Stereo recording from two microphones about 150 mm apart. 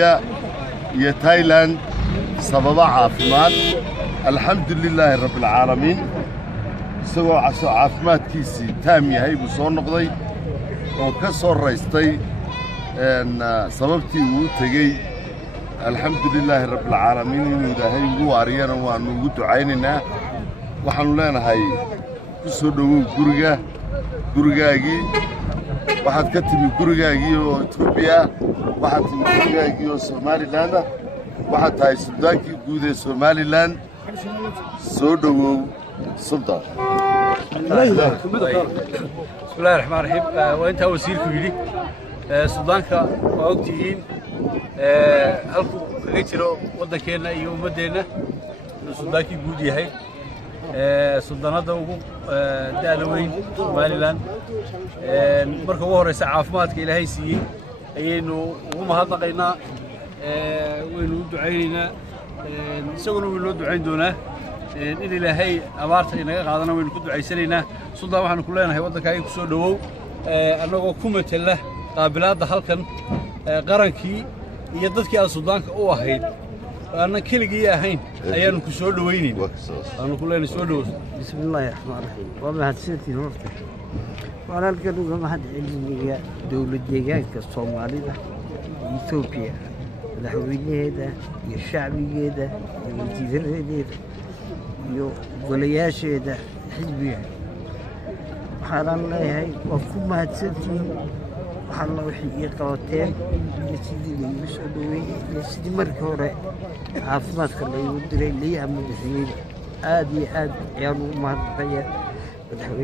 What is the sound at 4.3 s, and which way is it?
Speech, 15° right (ahead or behind).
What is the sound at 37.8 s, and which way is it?
A man's voice, 35° left (ahead or behind).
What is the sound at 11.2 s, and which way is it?
Speech, 10° right (ahead or behind).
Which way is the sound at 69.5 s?
35° right (ahead or behind).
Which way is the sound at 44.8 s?
5° right (ahead or behind).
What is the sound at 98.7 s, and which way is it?
Speech, 15° right (ahead or behind).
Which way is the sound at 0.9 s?
5° right (ahead or behind).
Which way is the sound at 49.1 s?
15° right (ahead or behind).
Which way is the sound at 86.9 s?
10° right (ahead or behind).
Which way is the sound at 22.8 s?
15° right (ahead or behind).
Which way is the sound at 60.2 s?
35° right (ahead or behind).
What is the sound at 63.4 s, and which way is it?
A man's voice, 10° right (ahead or behind).